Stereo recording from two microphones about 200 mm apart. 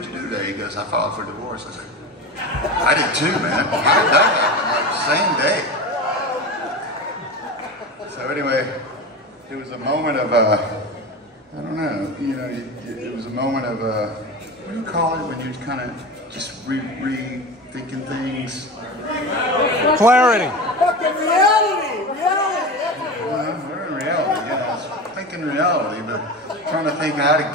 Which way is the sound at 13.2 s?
60° right (ahead or behind).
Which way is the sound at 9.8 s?
60° right (ahead or behind).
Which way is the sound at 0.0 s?
55° right (ahead or behind).